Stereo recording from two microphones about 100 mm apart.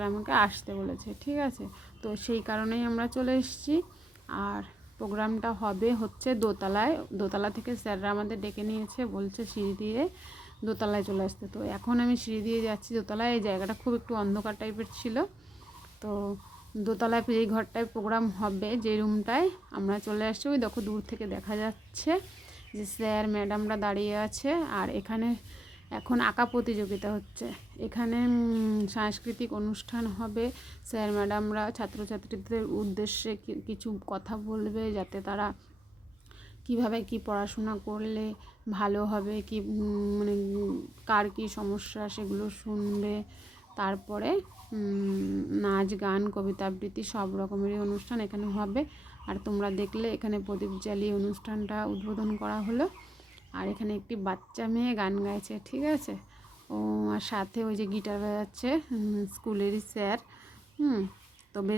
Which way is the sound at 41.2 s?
10° right (ahead or behind).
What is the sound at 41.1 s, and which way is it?
Speech, 15° right (ahead or behind).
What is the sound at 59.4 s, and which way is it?
Speech, 25° right (ahead or behind).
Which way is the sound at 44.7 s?
Centre (ahead or behind).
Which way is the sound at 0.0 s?
20° right (ahead or behind).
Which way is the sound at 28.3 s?
5° right (ahead or behind).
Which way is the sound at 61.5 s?
25° right (ahead or behind).